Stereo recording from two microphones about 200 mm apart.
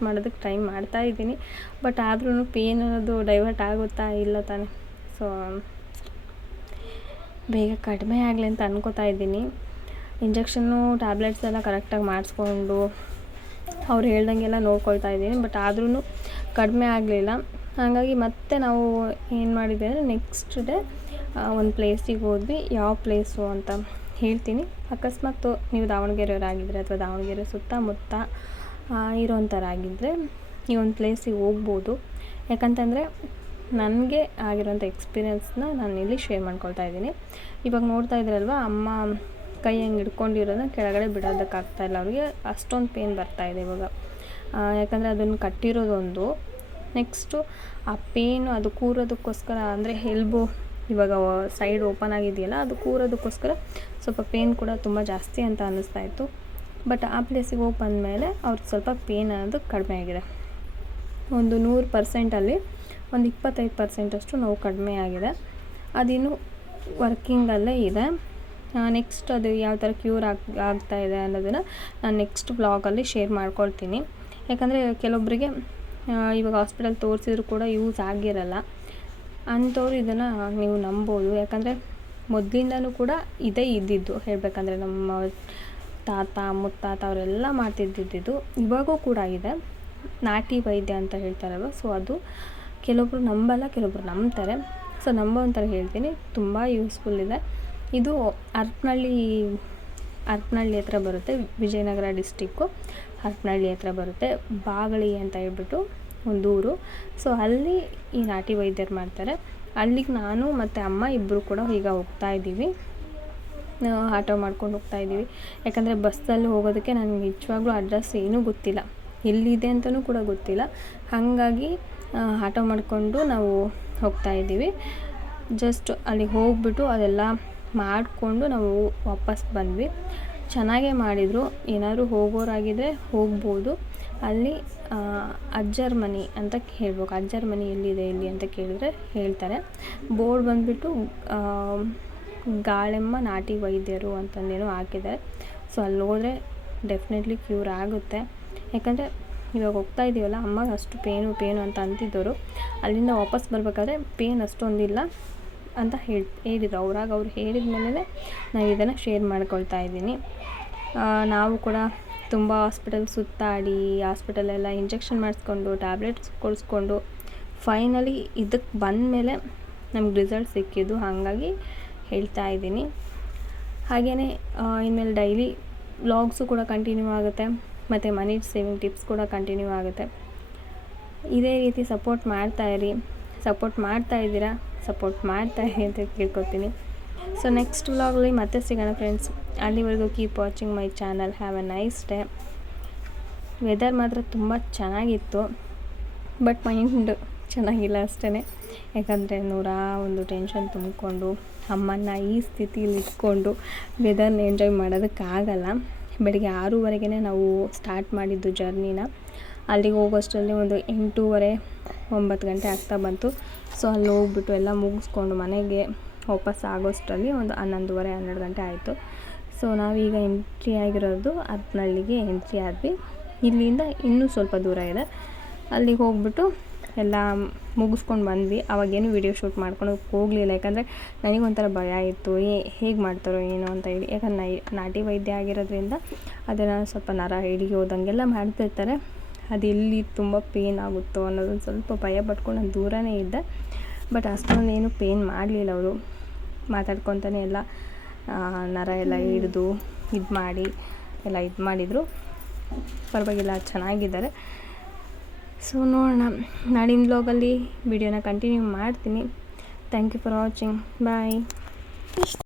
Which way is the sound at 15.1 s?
5° right (ahead or behind).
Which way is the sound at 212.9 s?
Centre (ahead or behind).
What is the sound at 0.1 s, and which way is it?
Speech, 5° right (ahead or behind).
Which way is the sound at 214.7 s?
15° left (ahead or behind).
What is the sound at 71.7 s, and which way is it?
A woman's voice, 10° right (ahead or behind).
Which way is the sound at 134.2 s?
5° right (ahead or behind).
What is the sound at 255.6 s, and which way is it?
Speech, centre (ahead or behind).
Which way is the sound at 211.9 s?
10° right (ahead or behind).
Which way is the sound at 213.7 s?
20° left (ahead or behind).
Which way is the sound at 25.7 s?
5° right (ahead or behind).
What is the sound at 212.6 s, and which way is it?
Speech, 20° right (ahead or behind).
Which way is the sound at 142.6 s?
5° right (ahead or behind).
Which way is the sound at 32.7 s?
10° right (ahead or behind).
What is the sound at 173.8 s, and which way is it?
A woman's voice, 5° right (ahead or behind).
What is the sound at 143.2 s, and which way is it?
A woman's voice, 5° right (ahead or behind).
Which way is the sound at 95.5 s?
5° right (ahead or behind).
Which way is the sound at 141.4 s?
20° right (ahead or behind).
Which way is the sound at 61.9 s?
10° right (ahead or behind).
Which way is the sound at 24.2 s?
Centre (ahead or behind).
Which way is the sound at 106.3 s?
15° right (ahead or behind).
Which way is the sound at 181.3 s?
10° right (ahead or behind).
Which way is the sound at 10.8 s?
30° right (ahead or behind).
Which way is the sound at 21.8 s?
5° right (ahead or behind).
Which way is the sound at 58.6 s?
10° right (ahead or behind).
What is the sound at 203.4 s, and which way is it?
A woman's voice, 5° right (ahead or behind).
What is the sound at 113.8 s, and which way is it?
A woman's voice, 10° right (ahead or behind).